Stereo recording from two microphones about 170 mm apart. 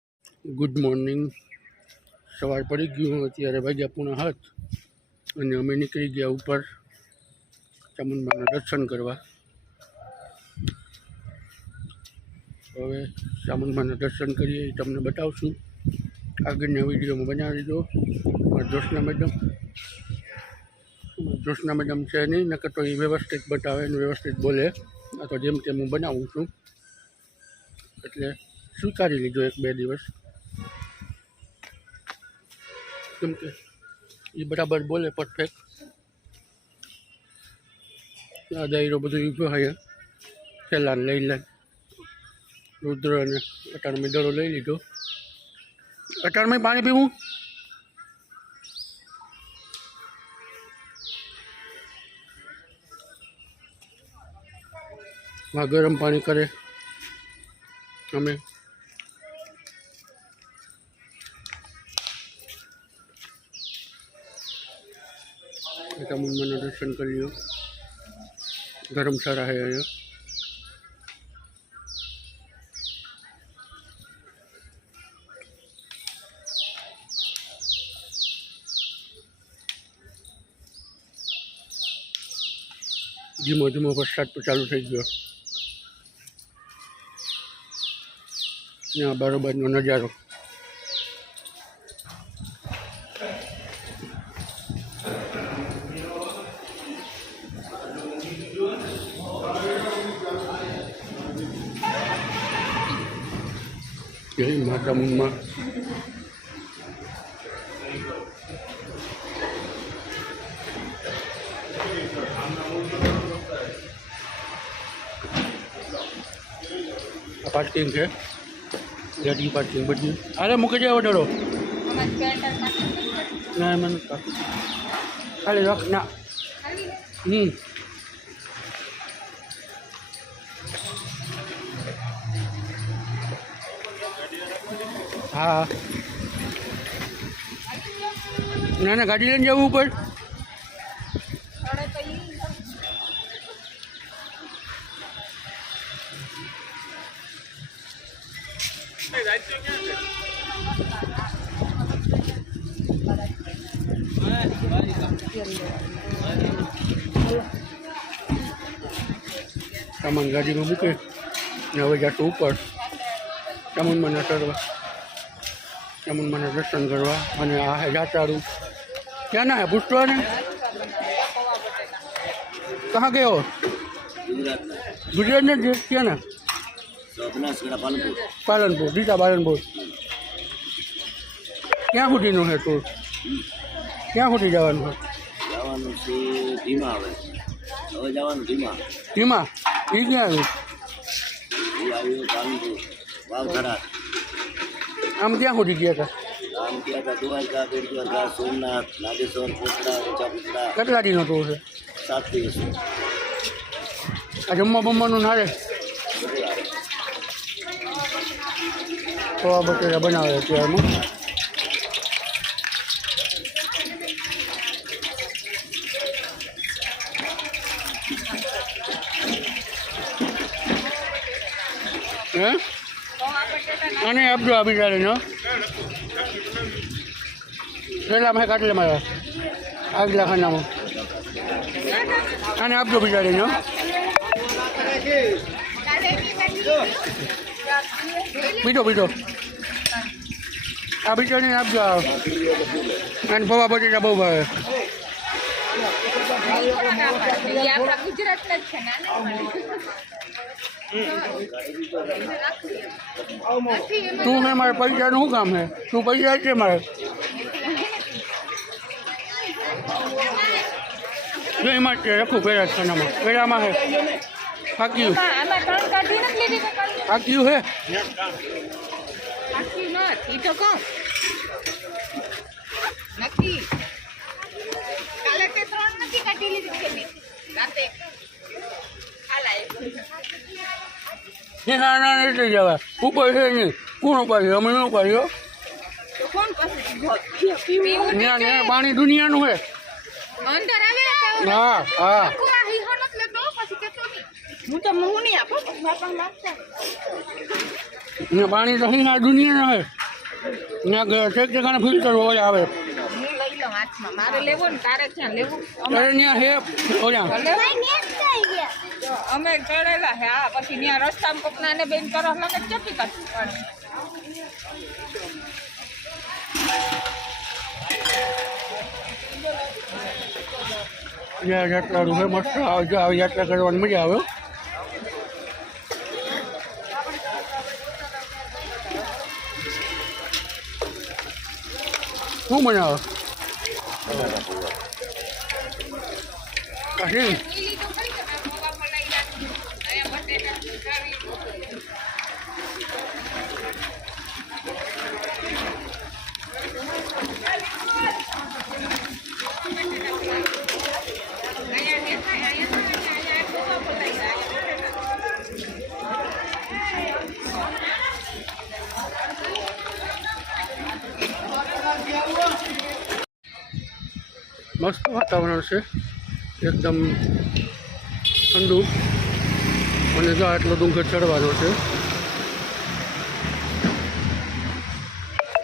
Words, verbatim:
Good morning. સવાર પડી ગયું, અત્યારે વાગ્યા પૂણા હાથ અને અમે નીકળી ગયા ઉપર ચામુંડાના દર્શન કરવા. હવે ચામુંડાના દર્શન કરીએ એ તમને બતાવશું. આગળના વિડીયોમાં બનાવી દો. જોશના મેડમ જોશના મેડમ છે નહીં, નકર તો એ વ્યવસ્થિત બતાવે ને વ્યવસ્થિત બોલે. આ તો જેમ તેમ હું બનાવું છું, એટલે સ્વીકારી લીધો એક બે દિવસ, કેમ કે એ બરાબર બોલે પરફેક્ટ. આ દાયરો બધું ઊભો હોય પહેલાં લઈ લે. રુદ્ર અને અટાણમાં દડો લઈ લીધો. અટાણમાં પાણી પીવું. માં ગરમ પાણી કરે. અમે ચામુંડાના દર્શન કરી લો. ધર્મશાળા है અહીંયા. ધીમો ધીમો વરસાદ તો ચાલુ થઈ ગયો. ત્યાં બરોબરનો નજારો. જય માતા મુન્મા. પાર્કિંગ છે, ગાડી પાર્કિંગ બધી. અરે મૂકી જાવ ડરો ના મને ખાલી રખ ના. હમ હા ના ના ગાડી લઈને જવું ઉપર. સામાન ગાડીમાં મૂકે ને હવે જાતો ઉપર ચામુંડાના કરવા, ચામુંડાના દર્શન કરવા. અને આ હે જાચારું. ક્યાં ના હે પૂછવા ને કहाँ गए हो? गुजरात ने क्या ना पालनपुर पालनपुर जीता पालनपुर. ક્યાં સુધીનું છે ટૂર? ક્યાં સુધી જવાનું છે? જવાનું છે ધીમા. હવે હવે જવાનું ધીમા. ધીમા એ ક્યાં આવ્યું? એ આવ્યું પાલનપુર. વાવથરા આમ ક્યાં સુધી ગયા હતા? આમ ગયા હતા દ્વારકા, બેટ દ્વારકા, સોમનાથ, નાગેશ્વર, કોટડા, રજાપુરા. કેટલા દિનનો ટૂર છે? સાત દિવસ. આ જમવા બમવાનું નારે તો બટેટા બનાવે અત્યારમાં. હે અને આપજો આ બિચારીનો પહેલાં મેં કાઢી લે મારા આગલા ખાનામાં અને આપજો બિચારીનો. બીજો બીજો આ બિચારીને આપજો. અને ભવા બટેટા બહુ ભાવે. તું હે મારે પૈસાનું શું કામ હે? તું પૈસા છે મારે જો એમાં રખું પેલા ખાનામાં પેલામાં હે ફાક્યું ફાક્યું હે ના ના નથી જવા ઉપર છે નહીં. કોણ ઉપાડ્યો? અમે ન ઉપાડ્યો. પાણી દુનિયાનું હે. હા હા પાણી તો અહીં દુનિયાનું હે. ત્યાં ઠેક ઠેકાને ફિલ્ટર હોય આવે. મારે લેવો ને તારે ક્યાં લેવું? ત્યાં હે અમે કરેલા હે. હા પછી ત્યાં રસ્તામાં કોકના ને બેન કરો ને ચપી કાઢી. યાત્રાળું છે મસ્ત આવે. યાત્રા કરવાની મજા આવે. શું બનાવે? કશી મસ્ત વાતાવરણ છે એકદમ ઠંડુ. અને જો આટલો ડુંગર ચડવાનો છે.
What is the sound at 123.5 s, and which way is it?
Speech, 10° right (ahead or behind).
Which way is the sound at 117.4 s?
10° right (ahead or behind).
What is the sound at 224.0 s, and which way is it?
Speech, centre (ahead or behind).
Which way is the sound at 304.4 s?
55° left (ahead or behind).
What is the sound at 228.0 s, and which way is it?
A man's voice, 30° right (ahead or behind).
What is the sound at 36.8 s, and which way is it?
Music, 15° right (ahead or behind).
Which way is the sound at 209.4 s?
10° right (ahead or behind).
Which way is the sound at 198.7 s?
5° right (ahead or behind).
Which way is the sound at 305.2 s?
50° left (ahead or behind).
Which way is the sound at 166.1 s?
15° right (ahead or behind).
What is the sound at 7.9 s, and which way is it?
Speech, 10° right (ahead or behind).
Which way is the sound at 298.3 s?
20° right (ahead or behind).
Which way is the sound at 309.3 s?
45° left (ahead or behind).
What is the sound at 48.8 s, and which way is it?
Bird, 55° left (ahead or behind).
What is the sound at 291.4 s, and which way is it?
Speech, 35° right (ahead or behind).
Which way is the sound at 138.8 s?
20° right (ahead or behind).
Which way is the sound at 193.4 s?
Centre (ahead or behind).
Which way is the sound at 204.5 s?
20° right (ahead or behind).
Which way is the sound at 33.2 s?
10° right (ahead or behind).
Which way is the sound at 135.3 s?
15° right (ahead or behind).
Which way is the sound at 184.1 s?
15° right (ahead or behind).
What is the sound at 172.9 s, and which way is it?
Speech, 20° right (ahead or behind).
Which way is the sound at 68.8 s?
15° right (ahead or behind).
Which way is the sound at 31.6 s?
5° left (ahead or behind).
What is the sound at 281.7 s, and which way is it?
A man's voice, 5° left (ahead or behind).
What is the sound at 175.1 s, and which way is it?
Speech, 15° right (ahead or behind).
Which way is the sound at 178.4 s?
20° right (ahead or behind).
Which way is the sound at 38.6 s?
10° right (ahead or behind).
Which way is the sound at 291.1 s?
70° right (ahead or behind).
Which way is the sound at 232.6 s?
15° right (ahead or behind).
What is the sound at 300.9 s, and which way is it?
A man's voice, 30° right (ahead or behind).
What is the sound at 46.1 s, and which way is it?
Speech, 15° right (ahead or behind).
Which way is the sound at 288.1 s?
25° right (ahead or behind).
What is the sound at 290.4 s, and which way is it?
Speech, 85° right.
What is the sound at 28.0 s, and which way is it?
Speech, 10° right (ahead or behind).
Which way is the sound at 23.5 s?
10° right (ahead or behind).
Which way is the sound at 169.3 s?
20° right (ahead or behind).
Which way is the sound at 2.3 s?
15° right (ahead or behind).